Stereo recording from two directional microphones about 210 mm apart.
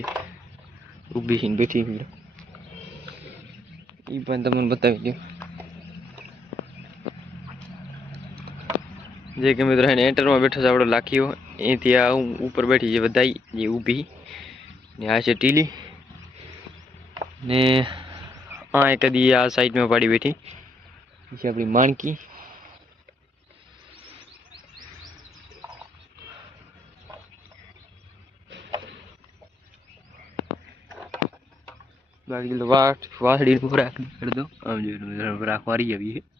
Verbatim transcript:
ઊભી બેઠી એ પણ તમને બતાવી દઉં. જે કે મિત્રો એને એન્ટરમાં બેઠો છે આપણો લાખીઓ, અહીંથી આ ઉપર બેઠી છે બધા જે ઊભી ને આ છે ટીલી ને આ કદી આ સાઈડમાં પાડી બેઠી છે આપણી માનકી. બાકી તો વાટ વાસળી રાખી દો આમ જોઈ રાખવા રહી આવી છે.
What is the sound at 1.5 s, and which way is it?
A man's voice, 35° right (ahead or behind).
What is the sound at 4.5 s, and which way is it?
Speech, 50° right (ahead or behind).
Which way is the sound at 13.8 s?
Centre (ahead or behind).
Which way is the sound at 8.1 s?
45° right (ahead or behind).